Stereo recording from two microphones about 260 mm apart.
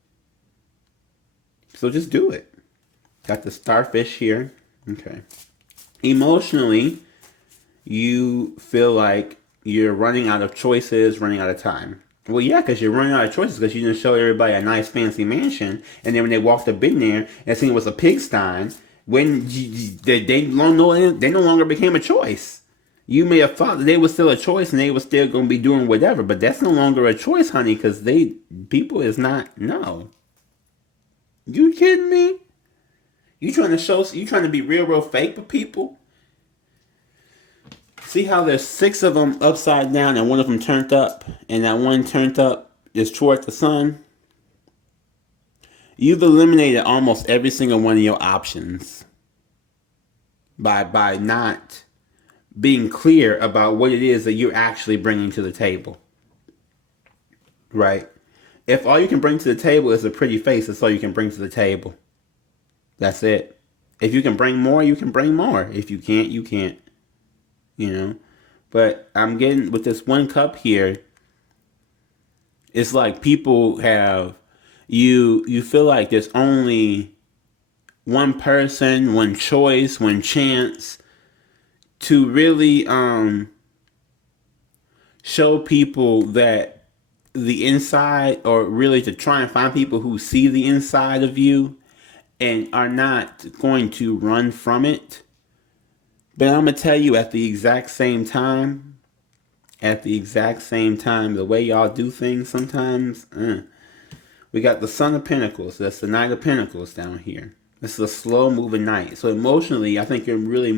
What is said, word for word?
So just do it. Got the starfish here. Okay. Emotionally, you feel like you're running out of choices, running out of time. Well, yeah, because you're running out of choices because you didn't show everybody a nice fancy mansion. And then when they walked up in there and seen it was a pigsty, when you, they, they, no, they no longer became a choice. You may have thought that they were still a choice and they were still going to be doing whatever. But that's no longer a choice, honey, because they people is not, no. You kidding me? You trying to show, you trying to be real, real fake with people? See how there's six of them upside down and one of them turned up, and that one turned up is toward the sun? You've eliminated almost every single one of your options by by not being clear about what it is that you're actually bringing to the table. Right? If all you can bring to the table is a pretty face, that's all you can bring to the table. That's it. If you can bring more, you can bring more. If you can't, you can't. You know? But I'm getting, with this one cup here, it's like people have, you, you feel like there's only one person, one choice, one chance to really um, show people that the inside, or really to try and find people who see the inside of you and are not going to run from it. But I'm going to tell you, at the exact same time, at the exact same time, the way y'all do things sometimes, uh, we got the Son of Pentacles. That's the Knight of Pentacles down here. This is a slow moving knight. So emotionally, I think you're really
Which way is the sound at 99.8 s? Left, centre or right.
Left.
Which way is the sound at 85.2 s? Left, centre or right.
Left.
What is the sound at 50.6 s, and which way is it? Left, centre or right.
Speech, left.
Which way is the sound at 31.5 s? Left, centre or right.
Left.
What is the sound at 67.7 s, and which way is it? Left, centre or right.
Speech, left.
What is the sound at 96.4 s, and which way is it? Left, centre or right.
Speech, left.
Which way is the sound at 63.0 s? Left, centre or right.
Left.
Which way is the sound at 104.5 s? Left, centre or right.
Left.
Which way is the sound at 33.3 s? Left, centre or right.
Left.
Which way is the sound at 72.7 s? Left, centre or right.
Left.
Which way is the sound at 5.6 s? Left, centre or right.
Left.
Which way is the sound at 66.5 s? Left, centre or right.
Left.